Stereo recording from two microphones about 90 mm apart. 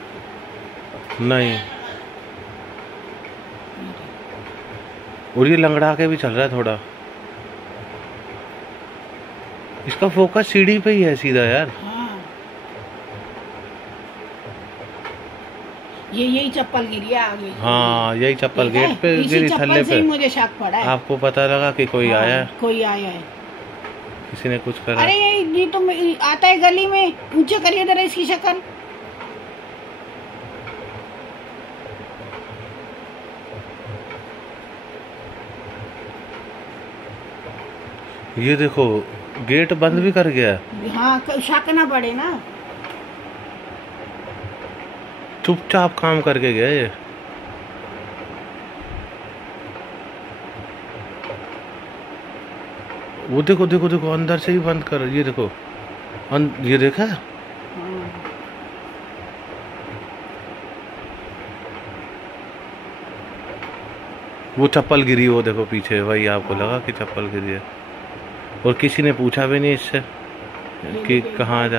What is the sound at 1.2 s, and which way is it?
A man's voice, 20° left (ahead or behind).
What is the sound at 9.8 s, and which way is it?
Speech, 15° left (ahead or behind).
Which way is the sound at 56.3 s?
50° left (ahead or behind).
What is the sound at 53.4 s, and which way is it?
Speech, 45° left (ahead or behind).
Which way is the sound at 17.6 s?
5° left (ahead or behind).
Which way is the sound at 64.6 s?
40° left (ahead or behind).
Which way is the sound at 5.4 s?
15° left (ahead or behind).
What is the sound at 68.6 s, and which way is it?
Speech, 20° left (ahead or behind).